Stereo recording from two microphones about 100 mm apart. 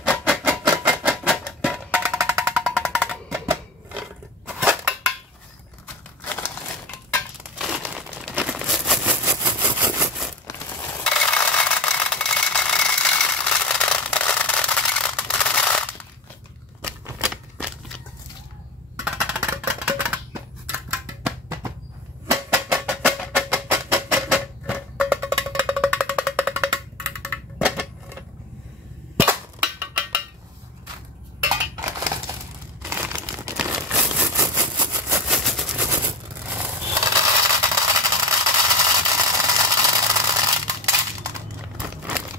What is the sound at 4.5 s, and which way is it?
Dishes, 15° right (ahead or behind).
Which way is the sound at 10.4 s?
35° left (ahead or behind).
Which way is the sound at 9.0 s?
15° right (ahead or behind).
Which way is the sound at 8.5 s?
Centre (ahead or behind).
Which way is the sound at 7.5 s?
5° right (ahead or behind).